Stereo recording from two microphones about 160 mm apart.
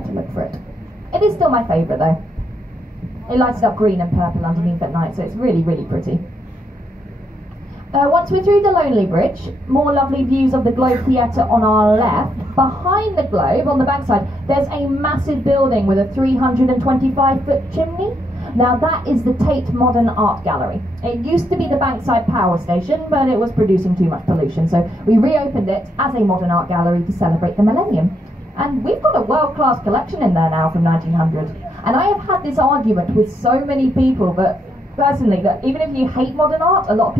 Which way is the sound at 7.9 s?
25° right (ahead or behind).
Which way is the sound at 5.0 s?
25° right (ahead or behind).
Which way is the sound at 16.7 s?
25° right (ahead or behind).